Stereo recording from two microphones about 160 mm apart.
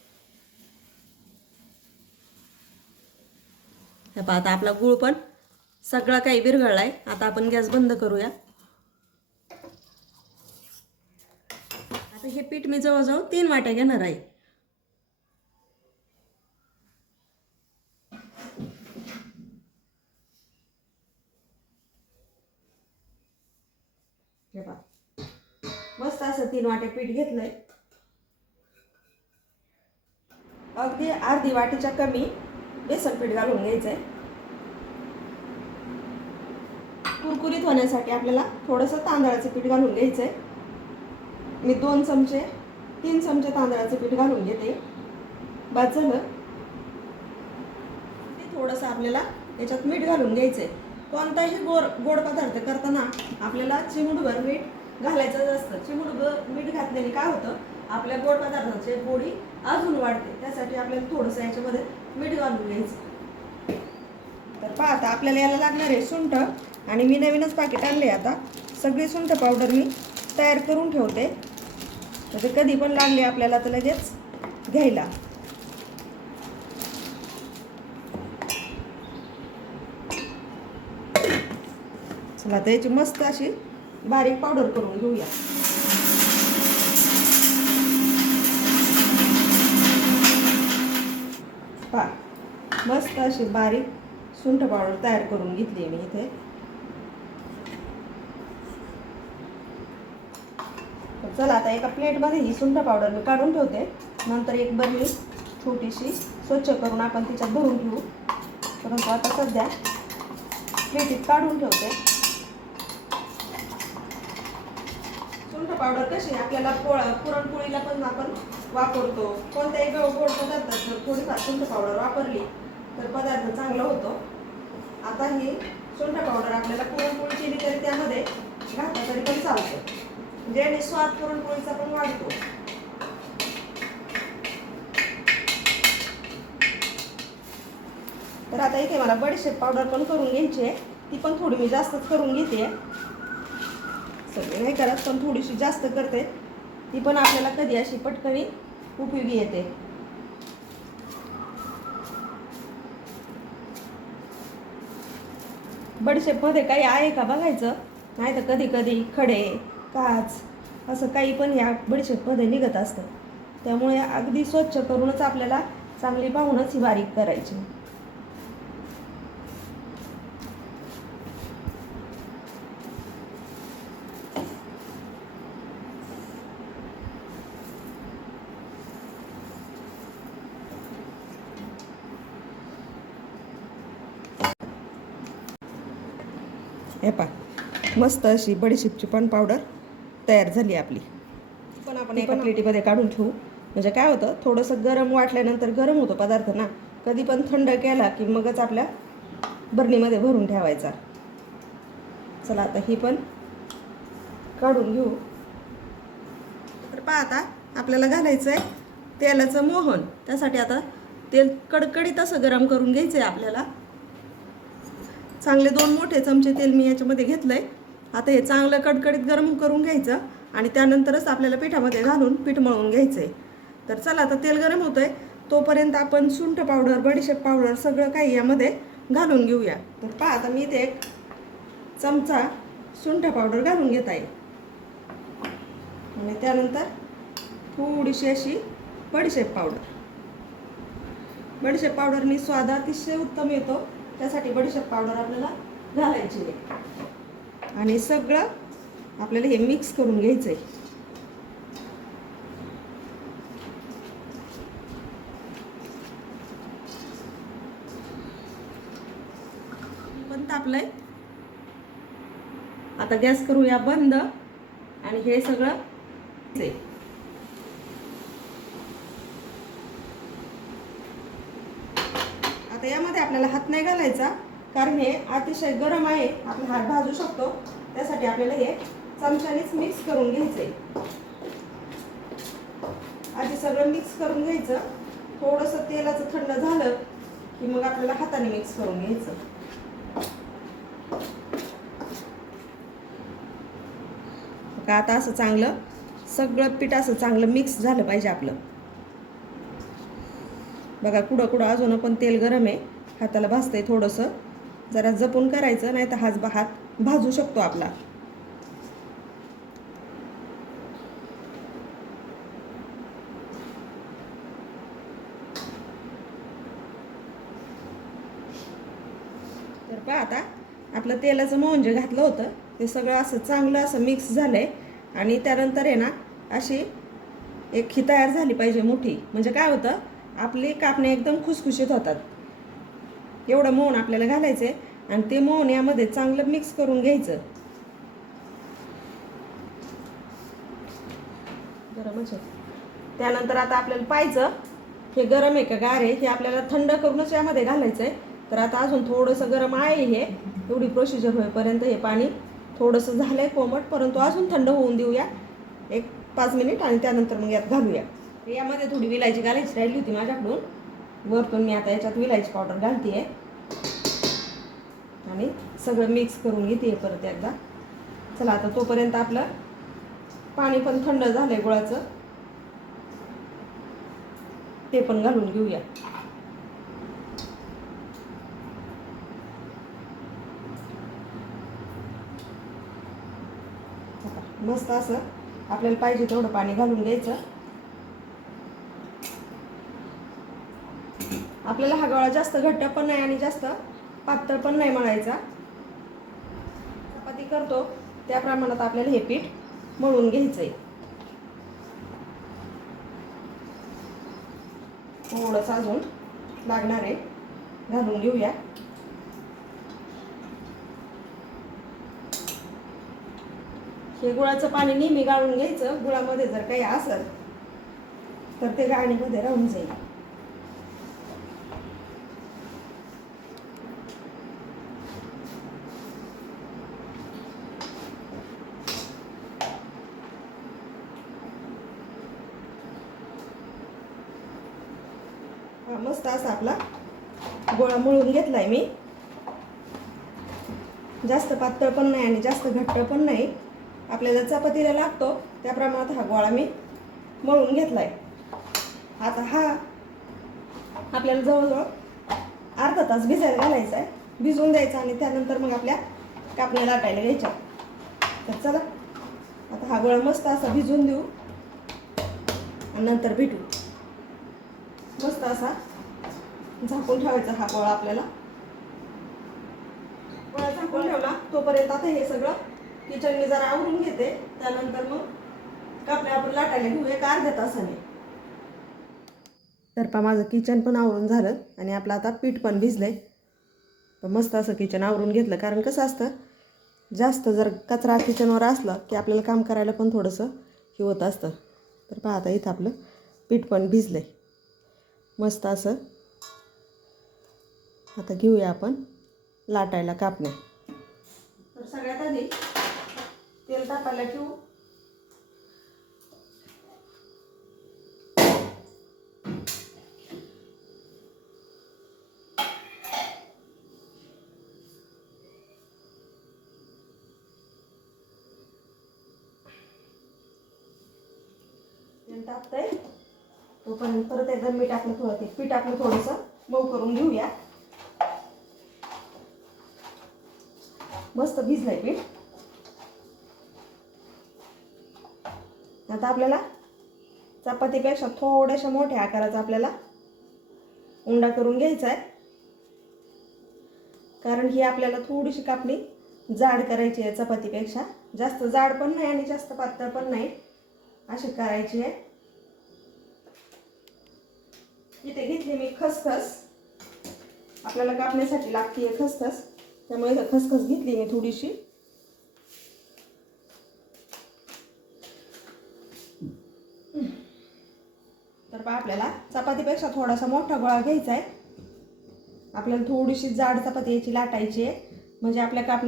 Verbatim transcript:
हे पहा, आता आपला गूळ पण सगळा काही विरघळलाय. आता आपण गॅस बंद करूया. आता हे पीठ मी जवळजवळ तीन वाट्या घेणार आहे. हे पहा, मस्त असं तीन वाट्या पीठ घेतलंय. अगदी अर्धी वाटीच्या कमी बेसन पीठ घालून घ्यायचंय. कुरकुरीत होण्यासाठी आपल्याला थोडंसं तांदळाचं पीठ घालून घ्यायचंय. मी दोन चमचे तीन चमचे तांदळाचं पीठ घालून घेते. बस झालं. ते थोडंसं आपल्याला याच्यात मीठ घालून घ्यायचंय. कोणताही गोड गोड पदार्थ करताना आपल्याला चिमूटभर मीठ घालायचं असतं. चिमूटभर मीठ घातल्याने काय होतं, आपल्या गोड पदार्थाची गोडी अजून वाढते. त्यासाठी आपल्याला थोडंसं याच्यामध्ये मीठ घालून घ्यायचं. तर पहा, आता आपल्याला याला लागणार आहे सुंठ. आणि मी नवीनच पाकिट आणले. आता सगळी सुंठ पावडर मी तयार करून ठेवते, म्हणजे कधी पण लागले आपल्याला तर लगेच घ्यायला. चला, तर याची मस्त अशी बारीक पावडर करून घेऊया. पहा, मस्त अशी बारीक सुंठ पावडर तयार करून घेतली मी इथे. चला, आता एका प्लेटमध्ये ही सुंठ पावडर मी काढून ठेवते. नंतर एक बरणी छोटीशी स्वच्छ करून आपण तिच्यात भरून ठेवू. परंतु आता सध्या प्लेटीत काढून ठेवते. सुंठ पावडर कशी आपल्याला पोळा पुरणपोळीला पण आपण वापरतो. कोणत्याही गोड पदार्थात जर थोडीफार सुंठ पावडर वापरली तर पदार्थ चांगला होतो. आता ही सुंठ पावडर आपल्याला पुरणपोळी केली तरी त्यामध्ये घातलं तरी पण चालतं, ज्याने स्वाद पुरणपोळीचा पण वाढतो. तर आता इथे मला बडीशेप पावडर पण करून घ्यायची आहे. ती पण थोडी मी जास्तच करून घेते. सगळी नाही करत, पण थोडीशी जास्त करते. ती पण आपल्याला कधी अशी पटकनी उपयोगी येते. बडीशेपमध्ये काही आहे का बघायचं, नाही तर कधी कधी खडे काच असं काही पण या बडीशेपमध्ये निघत असतं. त्यामुळे अगदी स्वच्छ करूनच आपल्याला चांगली पाहूनच ही बारीक करायची. हे पहा, मस्त अशी बडीशेपची पण पावडर तयार झाली आपली. पण आपण एका प्लेटीमध्ये काढून ठेवू. म्हणजे काय होतं, थोडंसं गरम वाटल्यानंतर गरम होतो पदार्थ ना, कधी पण थंड केला की मगच आपल्या बरणीमध्ये भरून ठेवायचा. चला, आता ही पण काढून घेऊ. तर पहा, आता आपल्याला घालायचं आहे तेलाचं मोहन. त्यासाठी आता तेल कडकडीत असं गरम करून घ्यायचं आहे आपल्याला. चांगले दोन मोठे चमचे तेल मी याच्यामध्ये घेतलं आहे. आता हे चांगलं कडकडीत गरम करून घ्यायचं आणि त्यानंतरच आपल्याला पिठामध्ये घालून पीठ मळून घ्यायचं आहे. तर चला, आता तेल गरम होतं आहे तोपर्यंत आपण सुंठ पावडर बडीशेप पावडर सगळं काही यामध्ये घालून घेऊया. तर पहा, आता मी इथे एक चमचा सुंठ पावडर घालून घेत आहे आणि त्यानंतर थोडीशी अशी बडीशेप पावडर. बडीशेप पावडरनी स्वाद अतिशय उत्तम येतो. त्यासाठी बडीशेप पावडर आपल्याला घालायची आहे आणि सगळं आपल्याला हे मिक्स करून घ्यायचं आहे. पण तापलंय. आता गॅस करूया बंद आणि हे सगळं आता यामध्ये आपल्याला हात नाही घालायचा, कारण हे अतिशय गरम आहे. आपण हात भाजू शकतो. त्यासाठी आपल्याला हे चमच्यानेच मिक्स करून घ्यायचंय. आधी सगळं मिक्स करून घ्यायचं. थोडंसं तेलाचं थंड झालं की मग आपल्याला हाताने मिक्स करून घ्यायचं. का आता असं चांगलं सगळं पीठ असं चांगलं मिक्स झालं पाहिजे आपलं. बघा कुडं कुडं अजून पण तेल गरम आहे, हाताला भाजतंय थोडंसं, जरा जपून करायचं नाही तर हाच हात भाजू शकतो आपला. तर पहा आता आपलं तेलाचं मोहन जे घातलं होतं ते सगळं असं चांगलं असं मिक्स झालंय आणि त्यानंतर आहे ना अशी एक खी तयार झाली पाहिजे मोठी, म्हणजे काय होतं आपली कापणे एकदम खुसखुशीत होतात. एवढं मोहन आपल्याला घालायचं आहे आणि ते मोहन यामध्ये चांगलं मिक्स करून घ्यायचं. गरमच आहे. त्यानंतर आता आपल्याला पाहायचं हे गरम आहे का गार आहे, हे आपल्याला थंड करूनच यामध्ये घालायचं आहे. तर आता अजून थोडंसं गरम आहे, हे एवढी प्रोसिजर होईपर्यंत हे पाणी थोडंसं झालं आहे कोमट, परंतु अजून थंड होऊन देऊया एक पाच मिनिट आणि त्यानंतर मग यात घालूया. यामध्ये थोडी विलायची घालायची राहिली होती माझ्याकडून, वरतून मी आता याच्यात विलायची पावडर घालते आहे आणि सगळं मिक्स करून घेते परत एकदा. चला आता तोपर्यंत आपलं पाणी पण थंड झालं आहे गुळाचं, ते पण घालून घेऊया. मस्त असं आपल्याला पाहिजे तेवढं पाणी घालून घ्यायचं. आपल्याला हा गोळा जास्त घट्ट पण नाही आणि जास्त पातळ पण नाही मळायचा. चपाती करतो त्या प्रमाणात आपल्याला हे पीठ मळून घ्यायचंय. थोडंसं अजून लागणार आहे, घालून घेऊया. हे गुळाचं पाणी नेहमी गाळून घ्यायचं, गुळामध्ये जर काही असेल तर ते गाळणीमध्ये राहून जाईल. हा मस्त असा आपला गोळा मळून घेतलाय मी. जास्त पातळ पण नाही आणि जास्त घट्ट पण नाही, आपल्याला चपातीला लागतो त्या प्रमाणात हा गोळा मी मळून घेतलाय. आता हा आपल्याला जवळजवळ अर्धा तास भिजायला घालायचा आहे, भिजवून द्यायचा आणि त्यानंतर मग आपल्या कापण्या लाटायला घ्यायच्या. तर चला आता हा गोळा मस्त असा भिजवून देऊ आणि नंतर भेटू. मस्त असा झाकून ठेवायचा हा गोळा. आपल्याला गोळा झाकून ठेवला तोपर्यंत आता हे सगळं किचन मी जरा आवरून घेते, त्यानंतर मग कापण्या आपण लाटायला घेऊ एक अर्ध्या तासाने. तर पा माझं किचन पण आवरून झालं आणि आपलं आता पीठ पण भिजलंय. पण मस्त असं किचन आवरून घेतलं, कारण कसं असतं जास्त जर कचरा किचनवर असलं की आपल्याला काम करायला पण थोडंसं हे होत असतं. तर पहा आता इथं आपलं पीठ पण भिजलंय मस्त असं. आता घेऊया आपण लाटायला कापण्या. तर सगळ्यात आधी तेल तापायला ठेवू. तेल तापतंय तोपर्यंत परत एकदा मीठ टाकलं थोडं, ते पीठ टाकलं थोडंसं मऊ करून घेऊया. मस्त भिजलंय पीठ. आता आपल्याला चपातीपेक्षा थोड्याशा मोठ्या आकाराचा आपल्याला उंडा करून घ्यायचा आहे, कारण ही आपल्याला थोडीशी कापणी जाड करायची आहे चपातीपेक्षा. जास्त जाड पण नाही आणि जास्त पातळ पण नाही, अशी करायची आहे. इथे घेतली मी खसखस, आपल्याला कापण्यासाठी लागते खसखस, त्यामुळे इथं खसखस घेतली मी थोडीशी. तर पहा आपल्याला चपातीपेक्षा थोडासा मोठा गोळा घ्यायचा आहे. आपल्याला थोडीशी जाड चपाती याची लाटायची आहे, म्हणजे आपल्या कापण्या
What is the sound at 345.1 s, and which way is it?
Speech, 35° right (ahead or behind).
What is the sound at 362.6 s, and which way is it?
A woman's voice, 30° right (ahead or behind).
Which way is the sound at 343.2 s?
15° right (ahead or behind).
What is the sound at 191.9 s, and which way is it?
A woman's voice, 65° right (ahead or behind).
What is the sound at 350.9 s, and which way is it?
A woman's voice, 25° right (ahead or behind).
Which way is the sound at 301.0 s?
60° right (ahead or behind).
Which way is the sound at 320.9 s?
60° right (ahead or behind).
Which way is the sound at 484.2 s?
15° right (ahead or behind).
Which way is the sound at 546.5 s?
40° right (ahead or behind).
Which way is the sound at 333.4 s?
50° right (ahead or behind).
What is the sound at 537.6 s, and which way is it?
Speech, 40° right (ahead or behind).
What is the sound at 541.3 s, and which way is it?
Speech, 40° right (ahead or behind).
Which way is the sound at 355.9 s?
45° right (ahead or behind).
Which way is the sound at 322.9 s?
55° right (ahead or behind).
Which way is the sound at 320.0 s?
60° right (ahead or behind).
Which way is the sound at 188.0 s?
90° right.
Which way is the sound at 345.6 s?
40° right (ahead or behind).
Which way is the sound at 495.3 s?
30° right (ahead or behind).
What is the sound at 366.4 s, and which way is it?
A woman's voice, 35° right (ahead or behind).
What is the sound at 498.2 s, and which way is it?
A woman's voice, 25° right (ahead or behind).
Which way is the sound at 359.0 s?
55° right (ahead or behind).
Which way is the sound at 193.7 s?
80° right.